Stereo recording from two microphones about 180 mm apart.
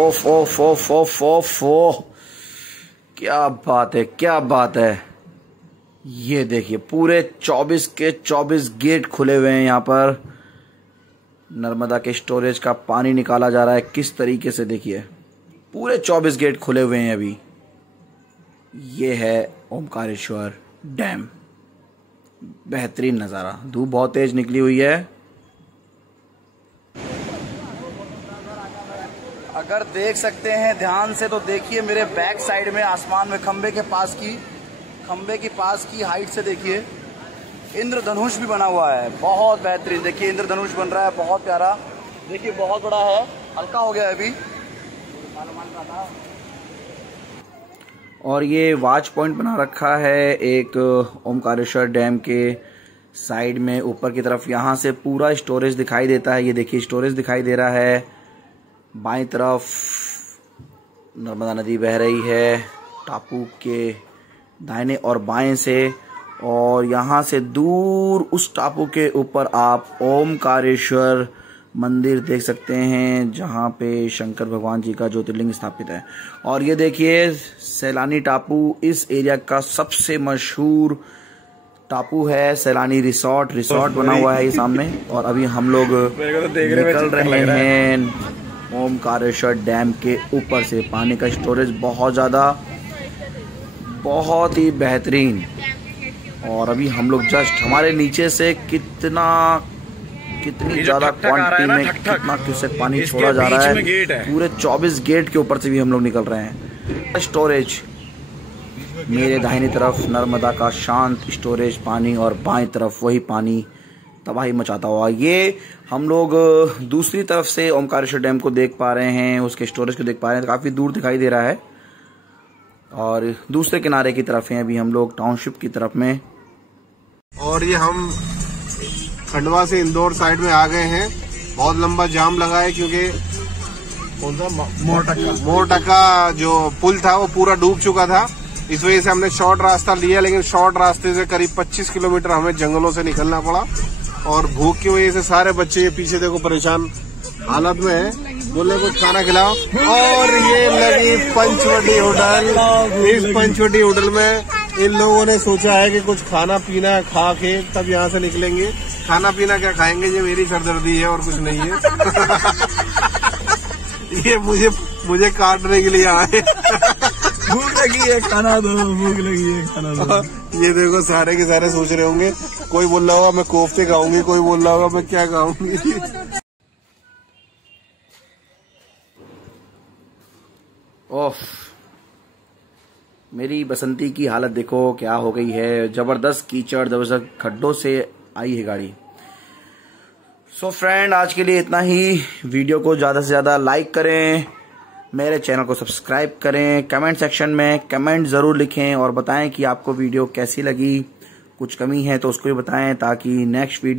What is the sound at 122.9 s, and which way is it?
Speech, 10° right (ahead or behind).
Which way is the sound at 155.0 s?
15° left (ahead or behind).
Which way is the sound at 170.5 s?
55° right (ahead or behind).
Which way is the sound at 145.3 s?
5° right (ahead or behind).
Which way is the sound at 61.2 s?
5° right (ahead or behind).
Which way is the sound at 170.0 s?
35° right (ahead or behind).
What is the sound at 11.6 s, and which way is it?
Speech, 5° right (ahead or behind).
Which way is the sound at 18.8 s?
Centre (ahead or behind).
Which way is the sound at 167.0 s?
15° left (ahead or behind).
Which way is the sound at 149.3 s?
Centre (ahead or behind).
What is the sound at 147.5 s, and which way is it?
Speech, 10° left (ahead or behind).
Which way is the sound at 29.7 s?
15° right (ahead or behind).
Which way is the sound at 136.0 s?
Centre (ahead or behind).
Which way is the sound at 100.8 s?
Centre (ahead or behind).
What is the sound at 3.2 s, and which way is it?
Speech, 5° right (ahead or behind).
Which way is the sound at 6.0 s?
5° right (ahead or behind).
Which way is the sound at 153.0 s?
Centre (ahead or behind).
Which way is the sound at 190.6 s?
5° right (ahead or behind).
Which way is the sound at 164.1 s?
10° left (ahead or behind).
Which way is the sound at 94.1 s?
5° right (ahead or behind).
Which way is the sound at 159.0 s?
10° left (ahead or behind).